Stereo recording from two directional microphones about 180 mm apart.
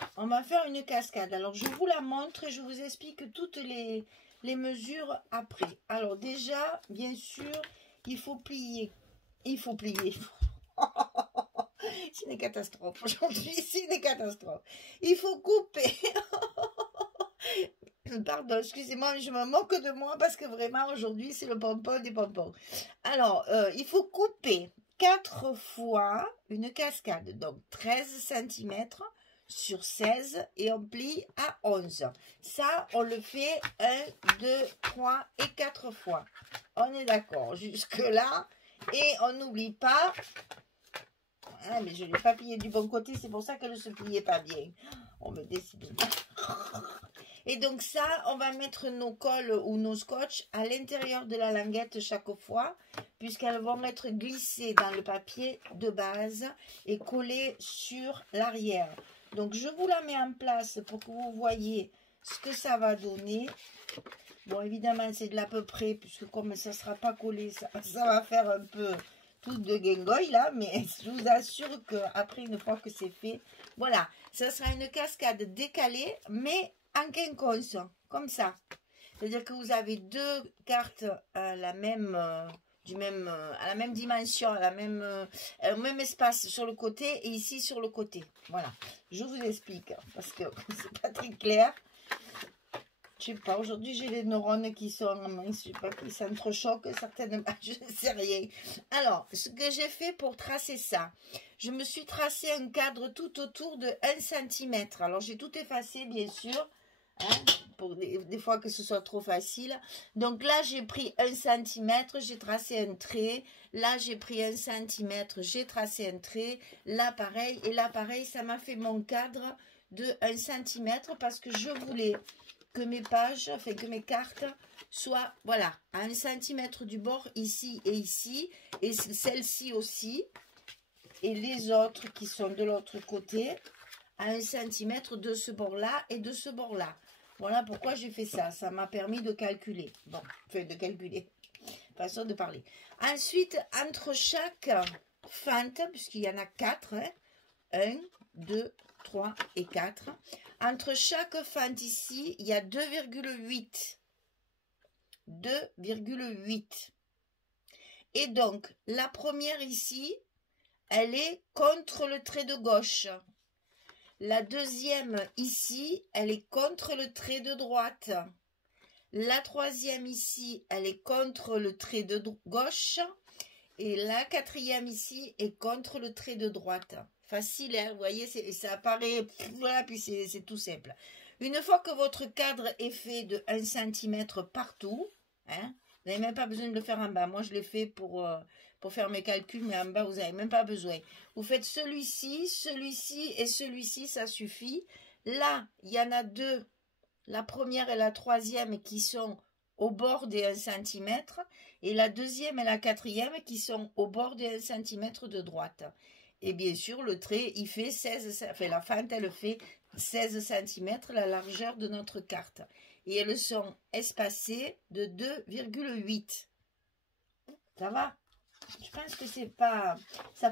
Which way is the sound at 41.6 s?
45° left (ahead or behind).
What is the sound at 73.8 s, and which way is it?
Speech, 45° left (ahead or behind).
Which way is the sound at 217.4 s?
45° left (ahead or behind).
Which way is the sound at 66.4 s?
40° left (ahead or behind).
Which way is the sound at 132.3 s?
45° left (ahead or behind).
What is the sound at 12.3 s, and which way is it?
Speech, 45° left (ahead or behind).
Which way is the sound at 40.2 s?
5° right (ahead or behind).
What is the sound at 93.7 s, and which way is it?
Speech, 40° left (ahead or behind).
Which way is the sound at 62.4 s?
40° left (ahead or behind).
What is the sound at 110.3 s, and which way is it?
A woman's voice, 45° left (ahead or behind).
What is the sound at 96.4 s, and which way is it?
Speech, 40° left (ahead or behind).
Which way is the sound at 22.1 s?
45° left (ahead or behind).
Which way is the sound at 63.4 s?
10° left (ahead or behind).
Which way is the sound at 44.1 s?
45° left (ahead or behind).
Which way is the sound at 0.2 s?
45° left (ahead or behind).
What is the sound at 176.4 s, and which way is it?
Speech, 45° left (ahead or behind).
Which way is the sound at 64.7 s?
45° left (ahead or behind).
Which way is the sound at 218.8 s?
45° left (ahead or behind).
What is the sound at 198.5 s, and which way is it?
Speech, 45° left (ahead or behind).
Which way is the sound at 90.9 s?
40° left (ahead or behind).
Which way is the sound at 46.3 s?
40° left (ahead or behind).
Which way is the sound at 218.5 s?
20° left (ahead or behind).